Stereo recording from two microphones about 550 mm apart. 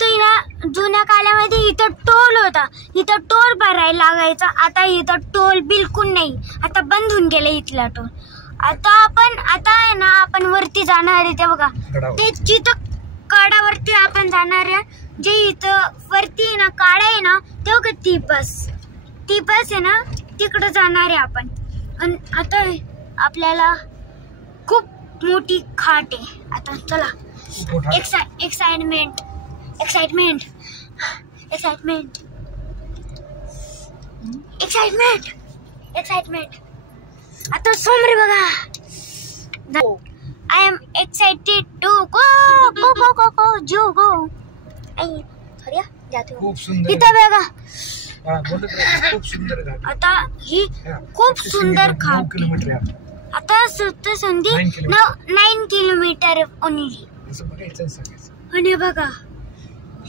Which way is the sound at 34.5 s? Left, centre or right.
Left.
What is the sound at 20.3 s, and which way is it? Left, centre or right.
A woman's voice, left.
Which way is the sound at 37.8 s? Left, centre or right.
Centre.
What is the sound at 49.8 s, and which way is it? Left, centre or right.
Speech, centre.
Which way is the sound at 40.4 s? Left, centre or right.
Left.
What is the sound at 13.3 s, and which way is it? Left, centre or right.
Speech, left.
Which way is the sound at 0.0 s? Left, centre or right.
Centre.